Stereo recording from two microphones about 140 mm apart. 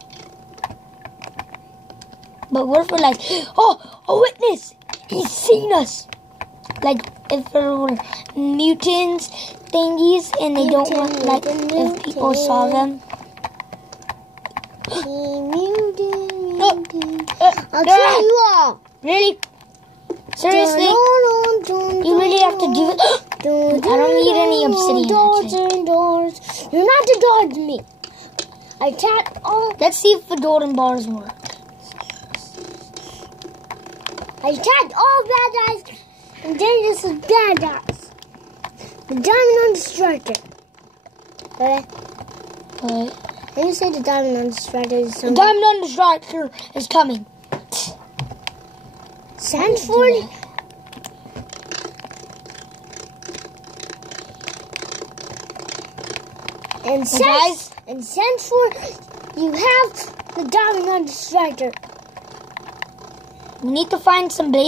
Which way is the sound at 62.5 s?
60° left (ahead or behind).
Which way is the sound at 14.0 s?
55° left (ahead or behind).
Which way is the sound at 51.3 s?
60° right (ahead or behind).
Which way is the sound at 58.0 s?
55° right (ahead or behind).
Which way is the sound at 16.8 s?
65° left (ahead or behind).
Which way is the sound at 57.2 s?
75° right (ahead or behind).